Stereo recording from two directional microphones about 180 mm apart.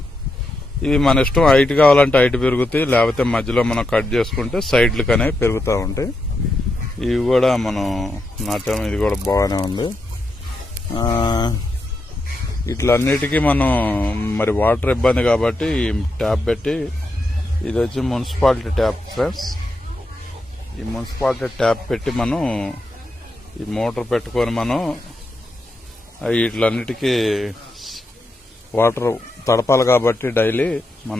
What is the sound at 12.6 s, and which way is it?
A man's voice, 15° left (ahead or behind).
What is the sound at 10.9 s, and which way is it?
Speech, 25° left (ahead or behind).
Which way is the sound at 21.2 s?
5° left (ahead or behind).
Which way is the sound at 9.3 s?
20° left (ahead or behind).